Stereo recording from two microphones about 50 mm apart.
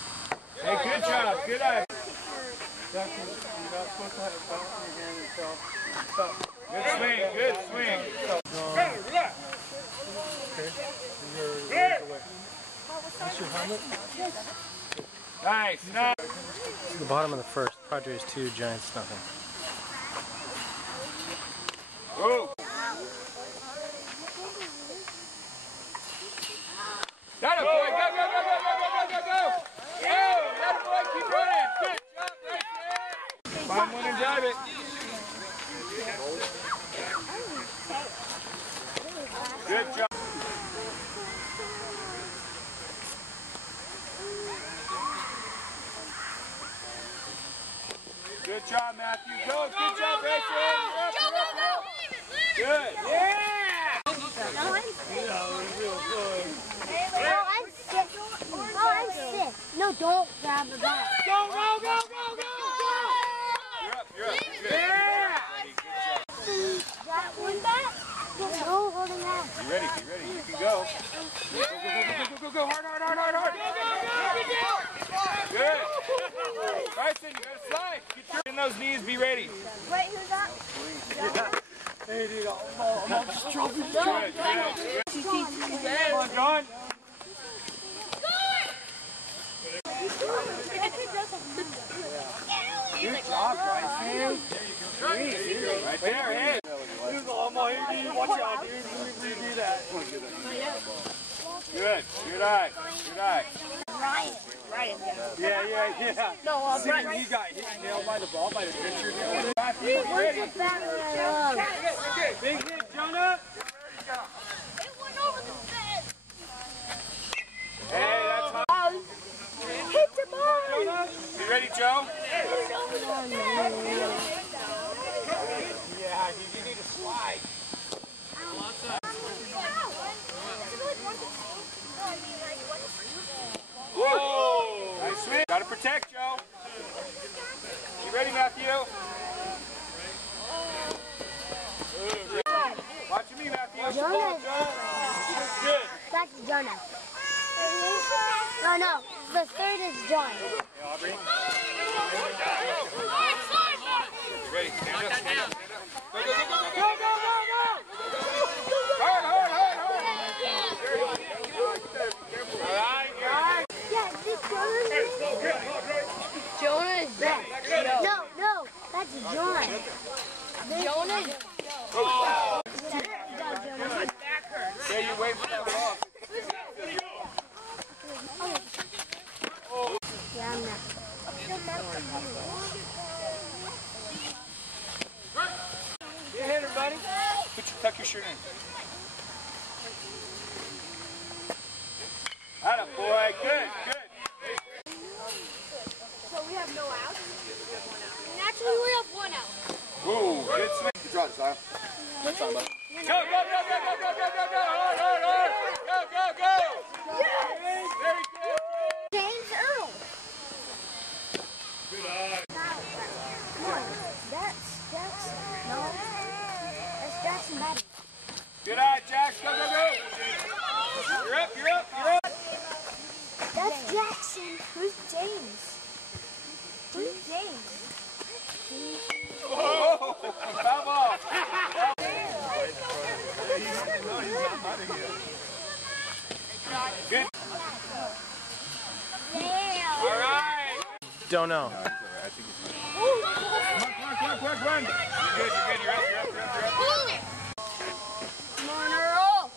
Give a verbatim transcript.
Hey, good job. Good eye. You're not supposed to have a bounce in your hand until stop. Good swing. Good swing. Hey, relax. Okay. You're away. What's your helmet? Nice. No. The bottom of the first. Padres two, Giants nothing. Whoa. That a boy. Go, go, go, go, go, go, go, go. Yeah, that a boy. Keep running. Good job right there. Find one and drive it. Good job. Good job, Matthew. Go. Good go, job, Rachel. Go, go, go, go. Good. Yeah. No, I'm sick. No, I'm sick. No, I'm sick. No, don't grab the ball. Go, go, go, go, go, go. You're up. You're up. Good. Yeah. That one back. No, holding that. You ready? You ready? You can go. Go, go, go, go, go, go. Hard, hard, hard, hard, hard. Go, go, go. Good. Bryson, you gotta slide. Get your in those knees, be ready. Wait, who's that? Yeah. Hey, dude, I'm on this trophy. Good, good, good. Come on, John. Good job, Bryson. There you go. Right there, hey. I'm on here, dude. Watch out, dude. Let me redo that. Good. Good eye. Good eye. Ryan. Ryan, yeah. Yeah, yeah, yeah. No, uh, Ryan. He got hit nailed by the ball by the pitcher. Where's the batter? Big hit, Jonah. It went over the fence. Hey, that's hot. Hit the ball. You ready, Joe? Yeah, you need to slide. Whoa! Nice swing. Gotta protect, Joe. You ready, Matthew? Watch me, Matthew. Jonah. Good. That's Jonah. No, no. The third is John. Hey, Aubrey. You ready? Stand up, stand up, stand up. Go, go, go, go, go, go, go, go! Hard, hard, hard, hard! All right, guys. Yeah, this Jonah. Jonah is that. No, no, that's John. Jonah. Oh. Yeah, you wait for that ball. Oh. Yeah, I'm not. You hit her, buddy. Put your, tuck your shirt in. Atta boy, good, good. So we have no outs? Naturally, we have one out. Ooh, good swing. Good job, Sire. Next time, buddy. Go, go, go, go, go, go, go, go, go, hard, hard, hard. Go, go, go. Yes. Very good. James Earl. Good eye. That's, that's, no. That's Jackson Batty. Good eye, Jax. Go, go, go. You're up, you're up, you're up. That's Jackson. Who's James? Who's James? Oh, foul ball. Good. All right. Don't know. Come on, come on, come on, come on, come on. You're good, you're good, you're up, you're up, you're up, you're up. Come on, Earl.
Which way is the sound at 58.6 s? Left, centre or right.
Right.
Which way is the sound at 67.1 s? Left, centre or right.
Right.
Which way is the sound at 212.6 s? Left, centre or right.
Right.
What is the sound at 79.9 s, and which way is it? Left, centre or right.
Speech, right.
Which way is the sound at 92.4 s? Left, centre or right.
Right.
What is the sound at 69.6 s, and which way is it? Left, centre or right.
Speech, left.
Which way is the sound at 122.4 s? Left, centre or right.
Right.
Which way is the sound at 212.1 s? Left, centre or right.
Right.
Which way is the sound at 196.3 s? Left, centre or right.
Right.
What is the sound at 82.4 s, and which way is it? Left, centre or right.
Speech, right.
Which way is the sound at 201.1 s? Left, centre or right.
Right.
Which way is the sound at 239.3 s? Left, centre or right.
Right.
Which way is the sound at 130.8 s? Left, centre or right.
Right.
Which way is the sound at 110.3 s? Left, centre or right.
Right.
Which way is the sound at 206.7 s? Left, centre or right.
Right.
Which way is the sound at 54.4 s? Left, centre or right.
Right.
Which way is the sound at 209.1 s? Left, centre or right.
Right.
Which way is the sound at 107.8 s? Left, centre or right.
Right.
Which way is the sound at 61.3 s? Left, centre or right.
Right.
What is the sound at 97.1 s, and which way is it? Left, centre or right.
Speech, right.